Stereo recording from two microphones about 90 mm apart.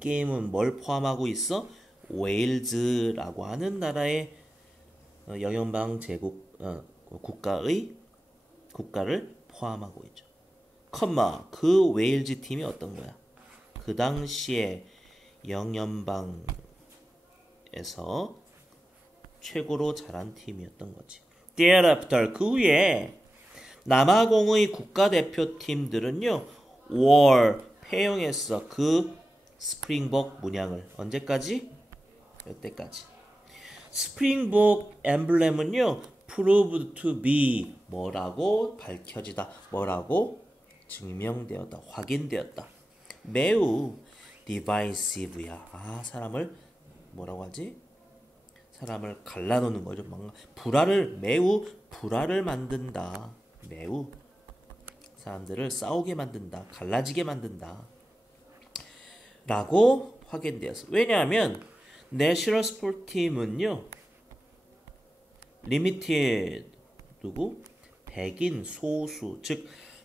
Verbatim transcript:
게임은 뭘 포함하고 있어? 웨일즈라고 하는 나라의 영연방 제국 어, 국가의 국가를 포함하고 있죠. 컴마 그 웨일즈 팀이 어떤 거야? 그 당시에 영연방에서 최고로 잘한 팀이었던 거지. Thereafter 그 후에 남아공의 국가대표팀들은요 wore 폐용했어 그 스프링복 문양을. 언제까지? 이때까지. 스프링복 엠블렘은요 proved to be 뭐라고 밝혀지다, 뭐라고 증명되었다, 확인되었다. 매우 divisive야. 아, 사람을 뭐라고 하지? 사람을 갈라놓는 거죠. 뭔가 불화를, 매우 불화를 만든다. 매우 사람들을 싸우게 만든다, 갈라지게 만든다 라고 확인되었어. 왜냐하면 내셔널 스포츠 팀은요 리미티드 누구? 백인 소수, 즉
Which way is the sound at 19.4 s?
5° left (ahead or behind).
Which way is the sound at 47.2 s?
15° left (ahead or behind).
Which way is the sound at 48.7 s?
5° left (ahead or behind).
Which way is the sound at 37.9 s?
Centre (ahead or behind).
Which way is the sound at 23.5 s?
5° right (ahead or behind).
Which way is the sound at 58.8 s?
5° left (ahead or behind).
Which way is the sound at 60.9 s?
5° left (ahead or behind).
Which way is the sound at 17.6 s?
Centre (ahead or behind).